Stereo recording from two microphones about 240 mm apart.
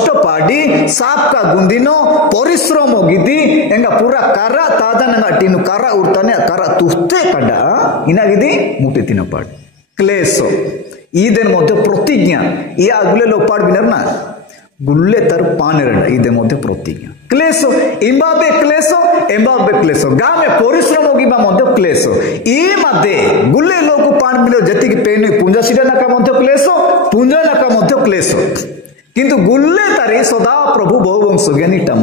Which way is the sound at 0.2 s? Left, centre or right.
Left.